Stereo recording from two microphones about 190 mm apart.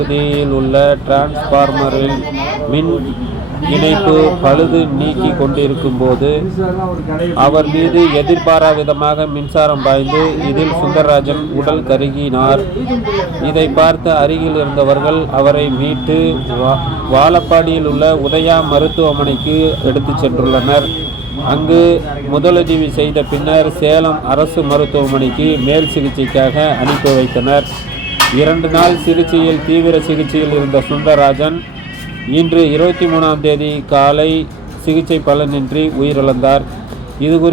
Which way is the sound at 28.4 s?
30° right (ahead or behind).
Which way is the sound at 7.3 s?
25° right (ahead or behind).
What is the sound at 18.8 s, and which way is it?
A man's voice, 30° right (ahead or behind).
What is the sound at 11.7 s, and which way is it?
A man's voice, 25° right (ahead or behind).